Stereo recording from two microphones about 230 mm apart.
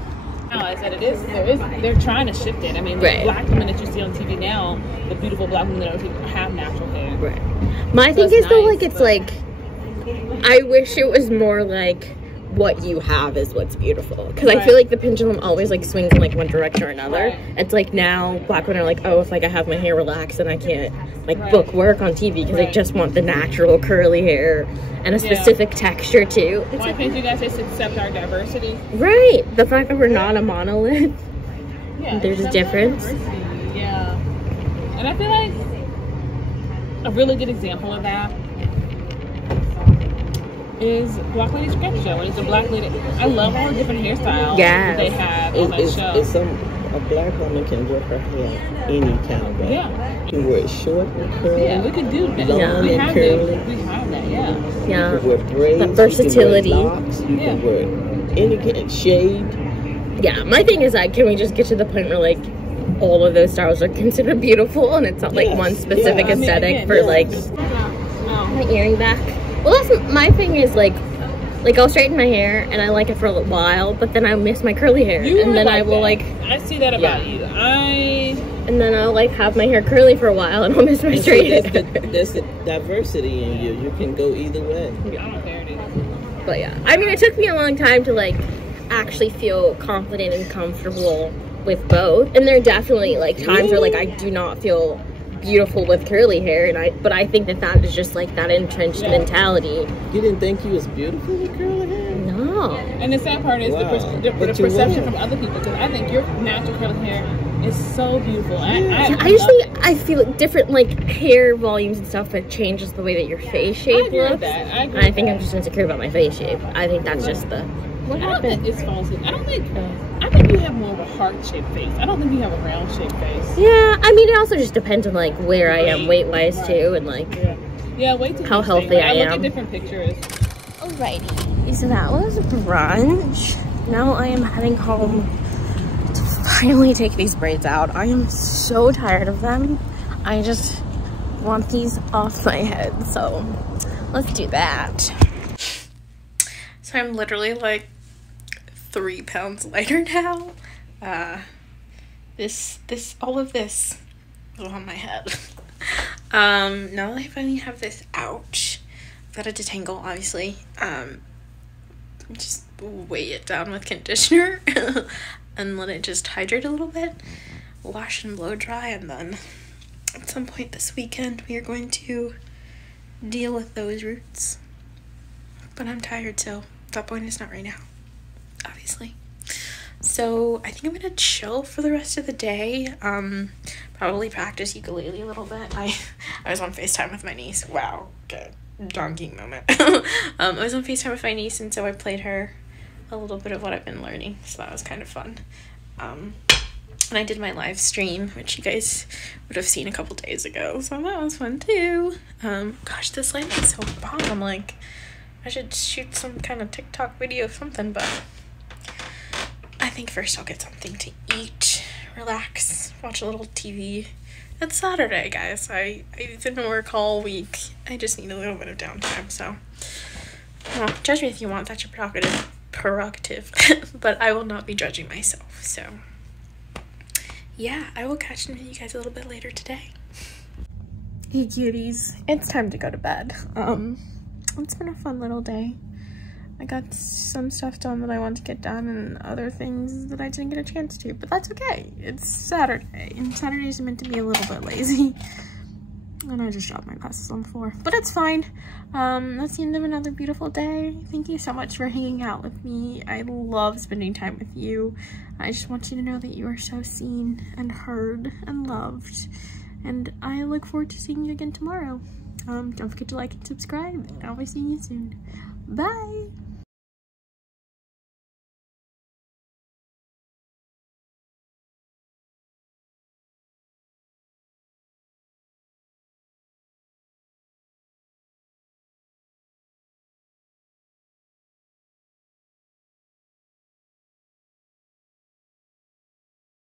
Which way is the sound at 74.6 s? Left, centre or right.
Centre.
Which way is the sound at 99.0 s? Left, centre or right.
Centre.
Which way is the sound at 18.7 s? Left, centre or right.
Centre.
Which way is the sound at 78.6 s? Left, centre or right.
Centre.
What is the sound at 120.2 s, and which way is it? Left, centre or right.
Mechanisms, centre.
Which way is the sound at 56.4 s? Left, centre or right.
Centre.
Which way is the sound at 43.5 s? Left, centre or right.
Centre.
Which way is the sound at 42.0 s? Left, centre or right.
Centre.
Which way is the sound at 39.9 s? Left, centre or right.
Centre.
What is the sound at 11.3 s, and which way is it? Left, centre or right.
Speech, centre.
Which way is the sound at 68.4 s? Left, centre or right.
Centre.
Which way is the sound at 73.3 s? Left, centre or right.
Right.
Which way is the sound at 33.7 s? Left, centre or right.
Centre.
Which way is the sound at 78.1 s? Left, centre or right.
Centre.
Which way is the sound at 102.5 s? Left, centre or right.
Centre.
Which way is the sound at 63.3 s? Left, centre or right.
Centre.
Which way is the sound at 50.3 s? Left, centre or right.
Centre.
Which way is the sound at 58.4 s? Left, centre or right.
Centre.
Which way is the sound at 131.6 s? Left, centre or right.
Centre.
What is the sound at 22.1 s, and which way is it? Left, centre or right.
Speech, centre.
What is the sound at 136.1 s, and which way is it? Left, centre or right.
A woman's voice, centre.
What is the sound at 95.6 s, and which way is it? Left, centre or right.
Speech, centre.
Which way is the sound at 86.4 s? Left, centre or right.
Centre.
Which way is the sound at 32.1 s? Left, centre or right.
Centre.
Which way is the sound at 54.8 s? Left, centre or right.
Centre.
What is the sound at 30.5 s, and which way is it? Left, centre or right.
Speech, centre.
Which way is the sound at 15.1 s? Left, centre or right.
Right.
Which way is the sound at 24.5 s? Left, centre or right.
Centre.